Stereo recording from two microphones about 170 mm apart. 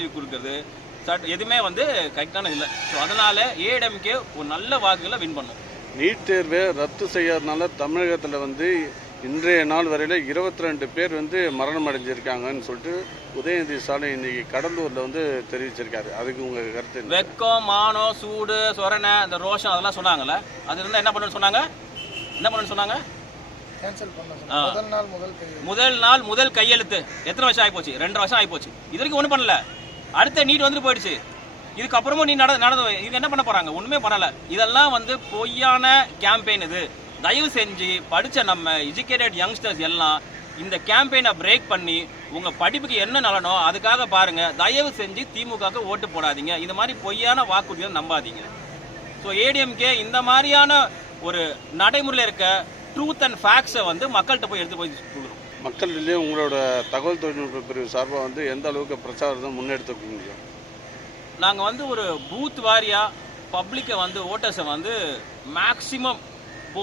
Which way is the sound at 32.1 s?
35° left (ahead or behind).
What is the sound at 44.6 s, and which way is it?
Speech, 40° left (ahead or behind).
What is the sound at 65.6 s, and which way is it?
A man's voice, centre (ahead or behind).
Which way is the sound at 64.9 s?
30° left (ahead or behind).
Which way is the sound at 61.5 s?
Centre (ahead or behind).